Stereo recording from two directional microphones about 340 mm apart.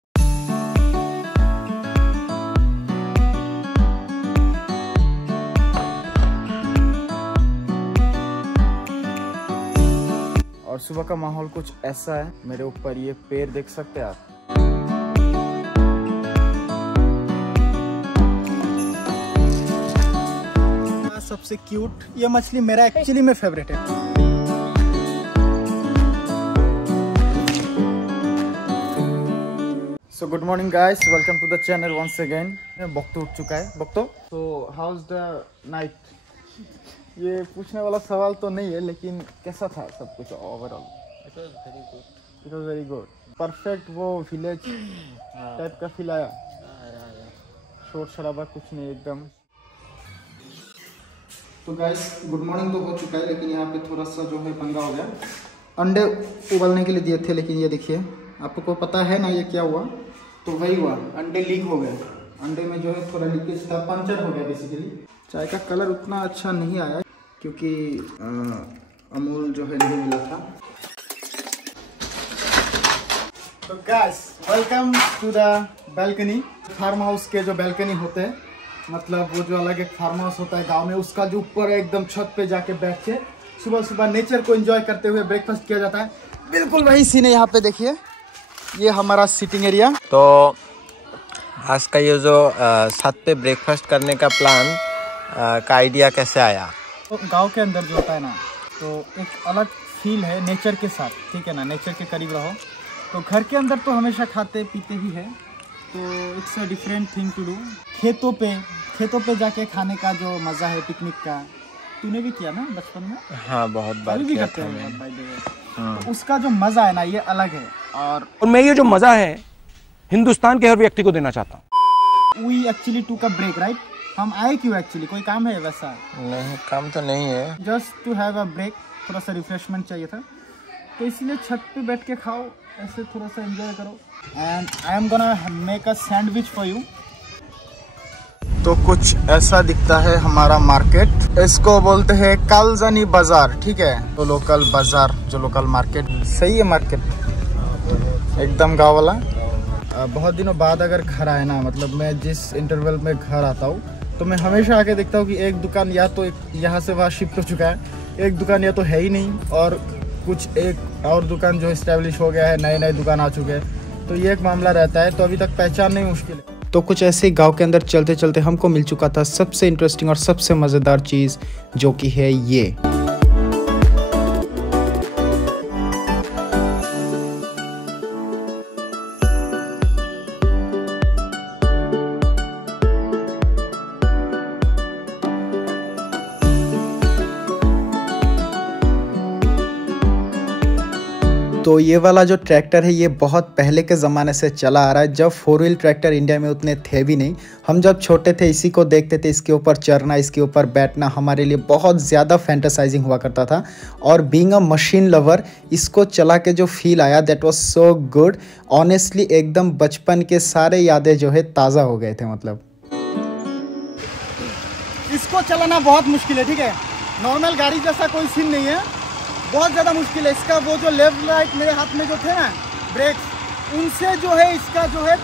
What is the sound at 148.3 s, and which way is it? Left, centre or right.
Speech, centre.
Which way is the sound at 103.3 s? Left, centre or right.
Centre.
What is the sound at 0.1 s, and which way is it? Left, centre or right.
Music, centre.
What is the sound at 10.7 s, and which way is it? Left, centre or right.
Speech, centre.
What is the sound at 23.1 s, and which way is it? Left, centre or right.
Music, centre.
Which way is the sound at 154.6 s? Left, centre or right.
Centre.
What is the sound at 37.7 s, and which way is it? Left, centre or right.
Speech, centre.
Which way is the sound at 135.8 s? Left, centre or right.
Centre.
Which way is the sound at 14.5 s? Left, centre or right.
Centre.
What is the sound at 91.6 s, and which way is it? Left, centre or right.
Speech, centre.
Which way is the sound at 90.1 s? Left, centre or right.
Centre.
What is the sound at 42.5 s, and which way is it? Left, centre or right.
Speech, centre.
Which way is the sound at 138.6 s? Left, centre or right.
Centre.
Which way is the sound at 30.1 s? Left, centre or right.
Centre.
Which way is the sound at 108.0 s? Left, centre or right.
Centre.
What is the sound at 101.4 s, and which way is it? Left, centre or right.
Speech, centre.